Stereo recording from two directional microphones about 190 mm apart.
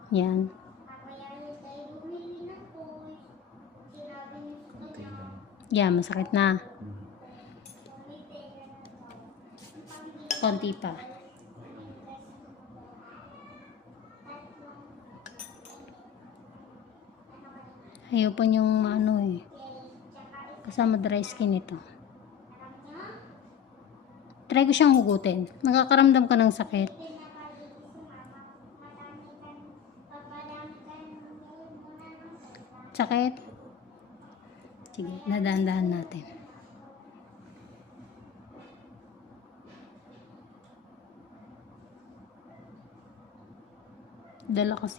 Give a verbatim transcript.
Yan. Yan, masakit na. Konti pa. Ayaw po yung ano eh. Kasama dry skin ito. Try ko siyang hugutin. Nakakaramdam ka ng sakit. Sakit? Sige, nadaan-daan natin. Dala kasi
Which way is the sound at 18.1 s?
70° left (ahead or behind).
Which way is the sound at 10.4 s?
70° left (ahead or behind).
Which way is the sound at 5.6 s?
70° left (ahead or behind).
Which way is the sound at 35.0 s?
70° left (ahead or behind).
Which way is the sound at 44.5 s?
70° left (ahead or behind).